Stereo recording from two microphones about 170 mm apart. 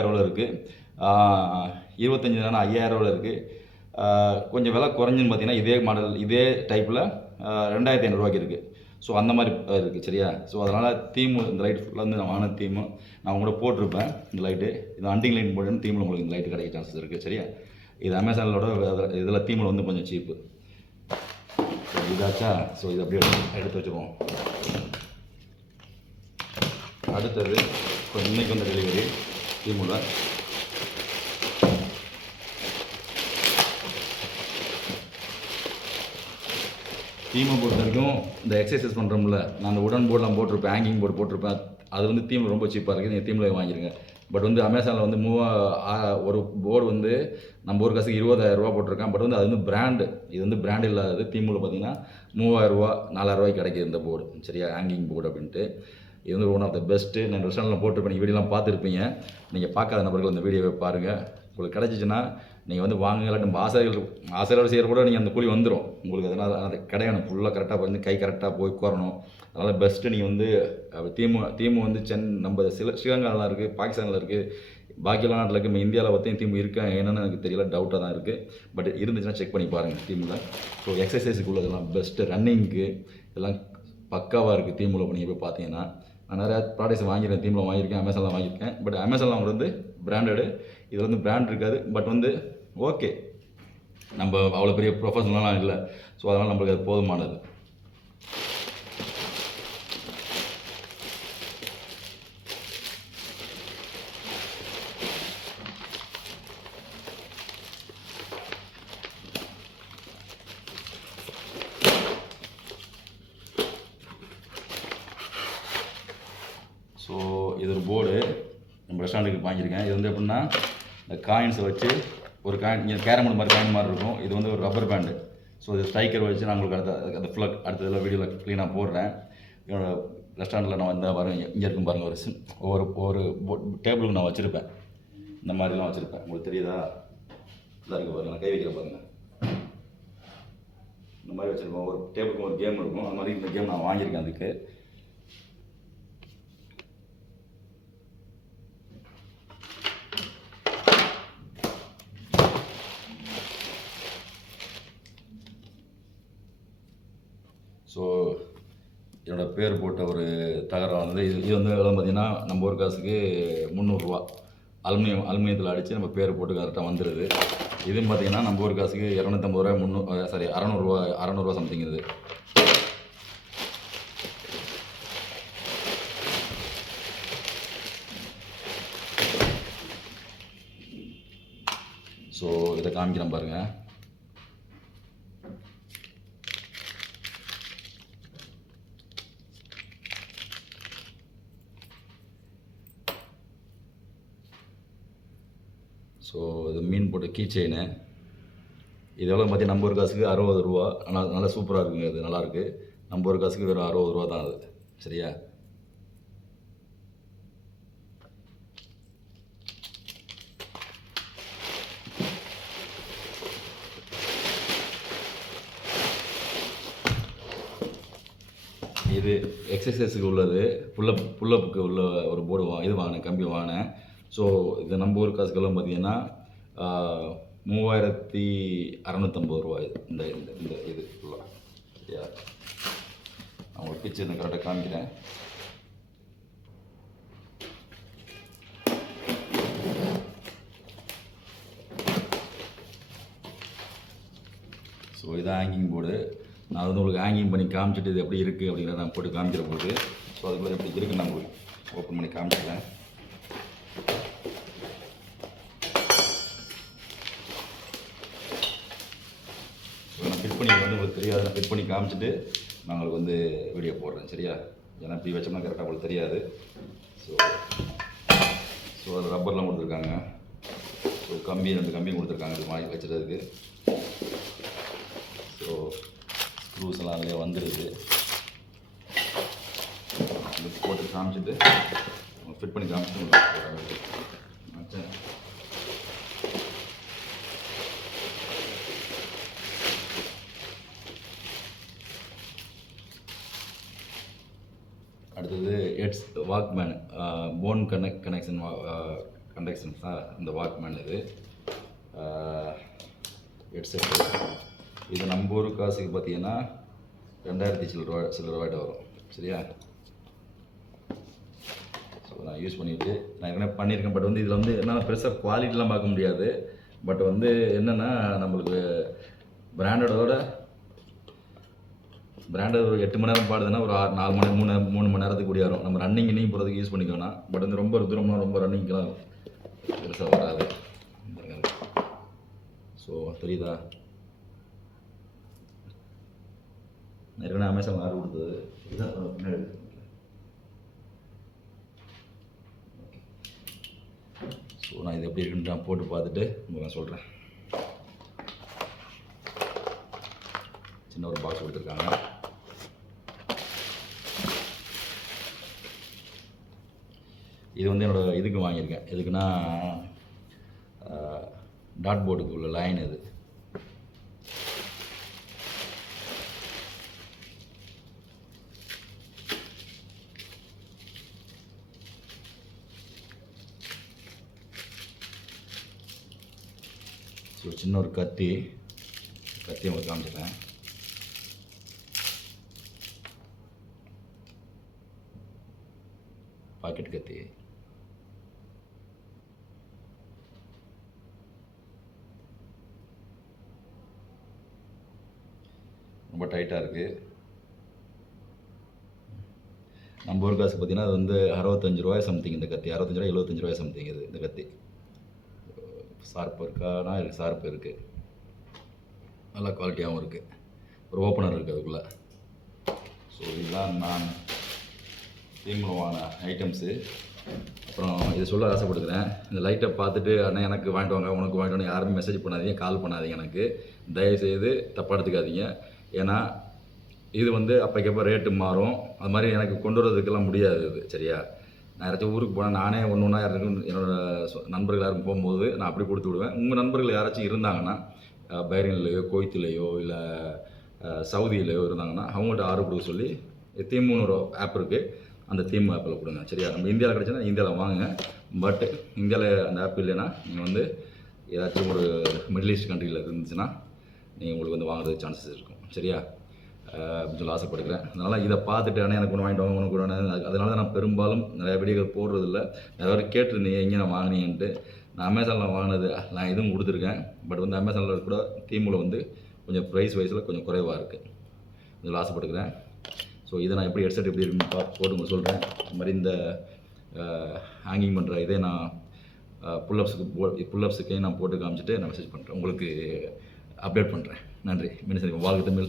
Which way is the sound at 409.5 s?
5° left (ahead or behind).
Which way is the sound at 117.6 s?
5° left (ahead or behind).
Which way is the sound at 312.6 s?
5° left (ahead or behind).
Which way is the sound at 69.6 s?
Centre (ahead or behind).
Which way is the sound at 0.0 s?
Centre (ahead or behind).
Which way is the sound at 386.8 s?
5° left (ahead or behind).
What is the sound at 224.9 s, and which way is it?
Speech, 5° left (ahead or behind).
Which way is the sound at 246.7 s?
5° left (ahead or behind).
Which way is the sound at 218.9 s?
5° left (ahead or behind).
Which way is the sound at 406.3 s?
Centre (ahead or behind).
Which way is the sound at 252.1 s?
5° right (ahead or behind).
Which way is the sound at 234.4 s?
Centre (ahead or behind).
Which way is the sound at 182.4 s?
Centre (ahead or behind).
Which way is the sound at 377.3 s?
5° left (ahead or behind).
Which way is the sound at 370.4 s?
5° left (ahead or behind).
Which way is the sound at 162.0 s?
5° left (ahead or behind).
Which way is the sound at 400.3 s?
5° left (ahead or behind).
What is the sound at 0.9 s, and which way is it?
Speech, centre (ahead or behind).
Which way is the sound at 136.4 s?
20° left (ahead or behind).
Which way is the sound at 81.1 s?
5° left (ahead or behind).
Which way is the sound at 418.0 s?
Centre (ahead or behind).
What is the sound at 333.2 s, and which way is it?
Speech, 5° left (ahead or behind).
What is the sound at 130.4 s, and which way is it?
A man's voice, 5° left (ahead or behind).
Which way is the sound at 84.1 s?
Centre (ahead or behind).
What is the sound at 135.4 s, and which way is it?
A man's voice, 40° left (ahead or behind).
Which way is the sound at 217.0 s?
5° left (ahead or behind).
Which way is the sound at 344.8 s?
Centre (ahead or behind).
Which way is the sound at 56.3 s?
5° left (ahead or behind).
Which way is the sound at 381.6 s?
10° left (ahead or behind).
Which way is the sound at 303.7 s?
Centre (ahead or behind).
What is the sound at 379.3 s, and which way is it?
Crumpling, 10° left (ahead or behind).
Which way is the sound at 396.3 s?
Centre (ahead or behind).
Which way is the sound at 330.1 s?
5° left (ahead or behind).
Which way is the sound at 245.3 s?
Centre (ahead or behind).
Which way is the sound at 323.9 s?
5° left (ahead or behind).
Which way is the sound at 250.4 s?
5° right (ahead or behind).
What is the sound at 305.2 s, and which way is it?
Speech, 5° left (ahead or behind).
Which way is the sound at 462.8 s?
5° left (ahead or behind).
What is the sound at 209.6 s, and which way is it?
Typing, centre (ahead or behind).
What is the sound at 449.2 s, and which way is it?
A man's voice, 5° left (ahead or behind).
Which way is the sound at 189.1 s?
5° left (ahead or behind).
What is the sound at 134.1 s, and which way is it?
A man's voice, 55° left (ahead or behind).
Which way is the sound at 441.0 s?
5° left (ahead or behind).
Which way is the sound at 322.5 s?
5° left (ahead or behind).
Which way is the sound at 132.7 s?
30° left (ahead or behind).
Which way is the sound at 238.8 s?
10° left (ahead or behind).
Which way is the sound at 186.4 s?
5° right (ahead or behind).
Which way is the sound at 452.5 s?
5° left (ahead or behind).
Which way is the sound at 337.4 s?
5° left (ahead or behind).